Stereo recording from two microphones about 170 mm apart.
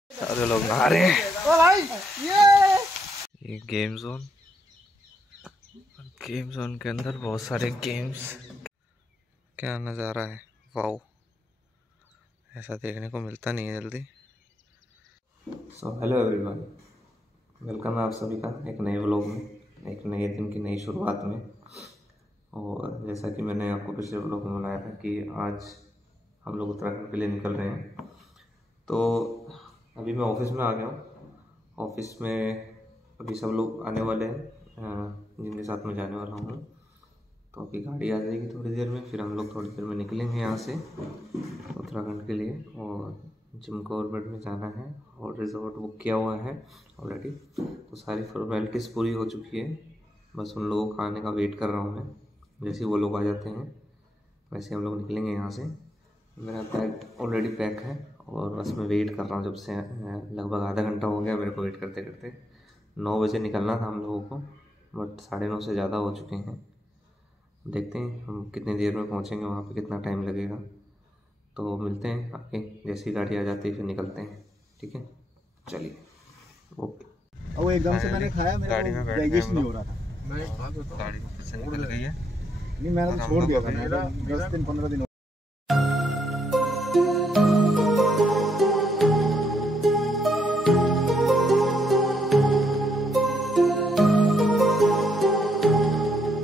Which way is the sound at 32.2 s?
Centre (ahead or behind).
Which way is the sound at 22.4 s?
5° right (ahead or behind).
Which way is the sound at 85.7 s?
Centre (ahead or behind).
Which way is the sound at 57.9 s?
5° right (ahead or behind).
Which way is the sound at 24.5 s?
5° right (ahead or behind).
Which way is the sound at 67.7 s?
5° right (ahead or behind).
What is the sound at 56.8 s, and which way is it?
Speech, centre (ahead or behind).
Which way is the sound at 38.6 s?
Centre (ahead or behind).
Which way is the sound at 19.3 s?
Centre (ahead or behind).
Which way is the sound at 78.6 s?
Centre (ahead or behind).